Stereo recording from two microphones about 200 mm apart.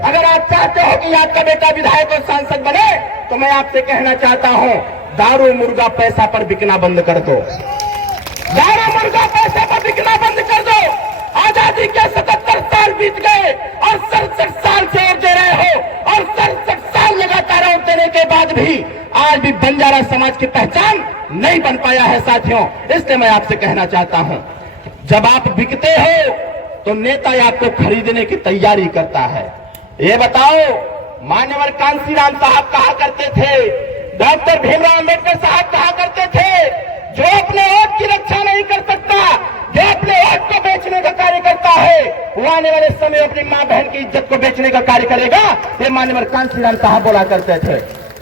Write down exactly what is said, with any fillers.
अगर आप चाहते हो कि आपका बेटा विधायक और सांसद बने तो मैं आपसे कहना चाहता हूं, दारू मुर्गा पैसा पर बिकना बंद कर दो। दारू मुर्गा पैसा पर बिकना बंद कर दो। आजादी के सतहत्तर साल बीत गए और सड़सठ साल से और दे रहे हो, और सड़सठ साल लगातार और देने के बाद भी आज भी बंजारा समाज की पहचान नहीं बन पाया है साथियों। इसलिए मैं आपसे कहना चाहता हूं, जब आप बिकते हो तो नेता आपको खरीदने की तैयारी करता है। ये बताओ, मान्यवर कांशीराम साहब कहा करते थे, डॉक्टर भीमराव अम्बेडकर साहब कहा करते थे, जो अपने वोट की रक्षा नहीं कर सकता, जो अपने वोट को बेचने का कार्य करता है, वो आने वाले समय अपनी मां बहन की इज्जत को बेचने का कार्य करेगा। ये मान्यवर कांशीराम साहब बोला करते थे।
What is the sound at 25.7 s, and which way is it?
A man's voice, 25° right (ahead or behind).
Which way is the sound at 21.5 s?
25° right (ahead or behind).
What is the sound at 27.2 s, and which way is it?
A man's voice, 25° right (ahead or behind).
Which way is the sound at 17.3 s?
25° right (ahead or behind).